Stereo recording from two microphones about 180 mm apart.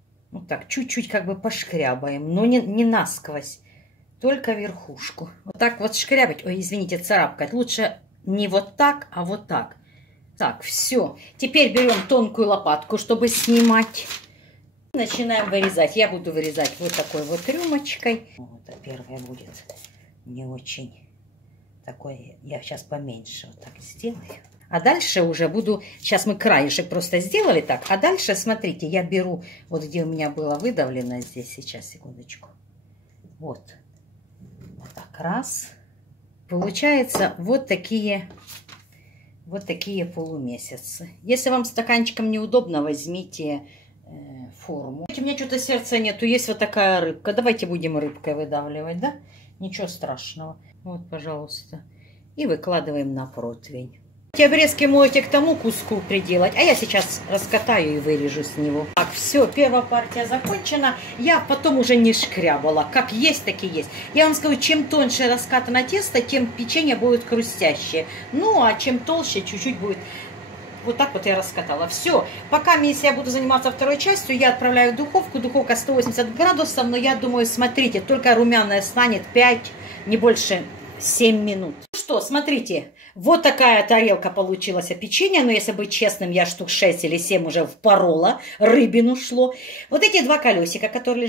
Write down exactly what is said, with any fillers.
Вот так, чуть-чуть как бы пошкрябаем, но не, не насквозь, только верхушку. Вот так вот шкрябать, ой, извините, царапкать. Лучше не вот так, а вот так. Так, все. Теперь берем тонкую лопатку, чтобы снимать. Начинаем вырезать. Я буду вырезать вот такой вот рюмочкой. Вот, а первое будет не очень такое. Я сейчас поменьше вот так сделаю. А дальше уже буду... Сейчас мы краешек просто сделали так. А дальше, смотрите, я беру... Вот где у меня было выдавлено здесь. Сейчас, секундочку. Вот. Вот так, раз. Получается вот такие... Вот такие полумесяцы. Если вам стаканчиком неудобно, возьмите э, форму. У меня что-то сердца нету. Есть вот такая рыбка. Давайте будем рыбкой выдавливать, да? Ничего страшного. Вот, пожалуйста. И выкладываем на противень. Эти обрезки можете к тому куску приделать, а я сейчас раскатаю и вырежу с него. Так, все, первая партия закончена. Я потом уже не шкрябала. Как есть, так и есть. Я вам скажу, чем тоньше раскатано тесто, тем печенье будет хрустящее. Ну, а чем толще, чуть-чуть будет... Вот так вот я раскатала. Все. Пока, если я буду заниматься второй частью, я отправляю в духовку. Духовка сто восемьдесят градусов, но я думаю, смотрите, только румяная станет пять, не больше семь минут. Ну что, смотрите. Вот такая тарелка получилась печенья, но если быть честным, я штук шесть или семь уже впорола, рыбину шло. Вот эти два колесика, которые лежат.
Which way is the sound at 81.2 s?
35° left (ahead or behind).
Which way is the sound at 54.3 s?
50° left (ahead or behind).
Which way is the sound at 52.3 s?
50° left (ahead or behind).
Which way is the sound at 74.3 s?
55° left (ahead or behind).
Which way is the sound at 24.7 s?
55° left (ahead or behind).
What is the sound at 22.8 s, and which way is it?
Speech, 50° left (ahead or behind).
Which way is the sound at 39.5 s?
50° left (ahead or behind).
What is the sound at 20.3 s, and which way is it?
A woman's voice, 50° left (ahead or behind).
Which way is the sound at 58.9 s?
50° left (ahead or behind).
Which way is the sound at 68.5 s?
55° left (ahead or behind).